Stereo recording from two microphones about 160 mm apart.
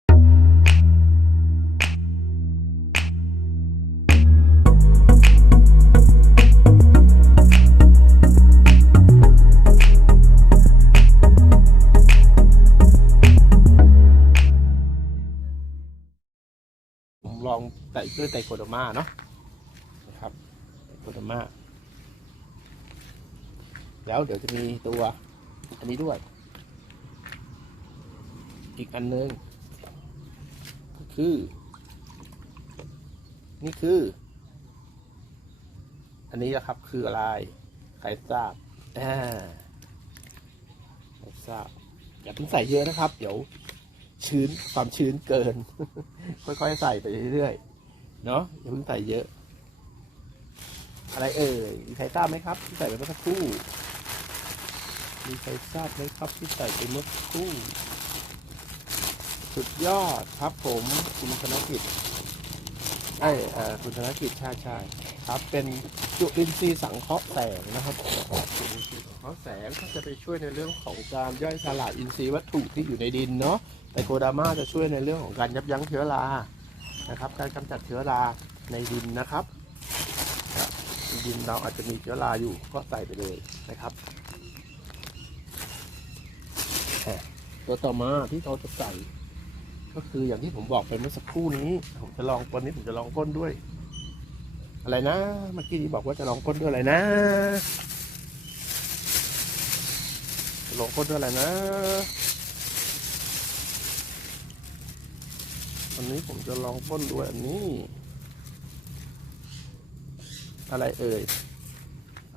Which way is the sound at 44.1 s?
25° right (ahead or behind).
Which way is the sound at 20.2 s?
45° right (ahead or behind).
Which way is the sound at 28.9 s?
45° right (ahead or behind).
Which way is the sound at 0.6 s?
Centre (ahead or behind).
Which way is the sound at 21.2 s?
35° right (ahead or behind).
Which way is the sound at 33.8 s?
25° right (ahead or behind).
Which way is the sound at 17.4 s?
5° right (ahead or behind).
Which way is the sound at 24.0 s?
35° right (ahead or behind).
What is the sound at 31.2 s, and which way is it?
Speech, 35° right (ahead or behind).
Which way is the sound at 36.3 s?
20° right (ahead or behind).